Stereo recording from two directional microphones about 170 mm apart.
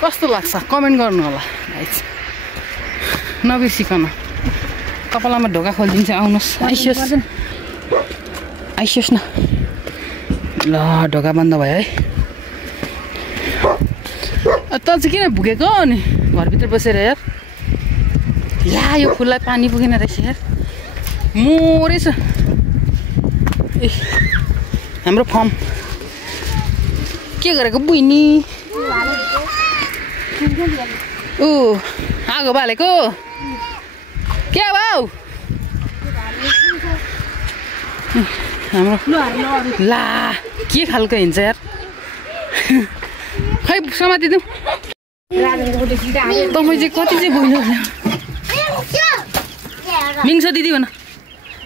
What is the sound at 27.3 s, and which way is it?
Speech, 10° left (ahead or behind).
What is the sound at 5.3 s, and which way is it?
Speech, 15° left (ahead or behind).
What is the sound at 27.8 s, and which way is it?
Speech, 35° left (ahead or behind).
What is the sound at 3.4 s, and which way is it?
Speech, 15° left (ahead or behind).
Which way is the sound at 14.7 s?
25° left (ahead or behind).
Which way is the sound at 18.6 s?
5° right (ahead or behind).